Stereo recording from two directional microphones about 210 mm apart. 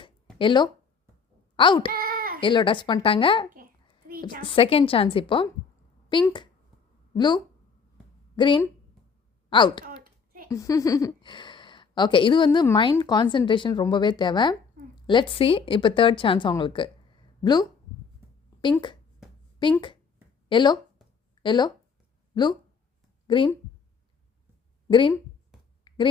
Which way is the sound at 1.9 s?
45° right (ahead or behind).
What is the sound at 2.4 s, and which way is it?
Speech, 25° left (ahead or behind).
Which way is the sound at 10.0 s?
45° right (ahead or behind).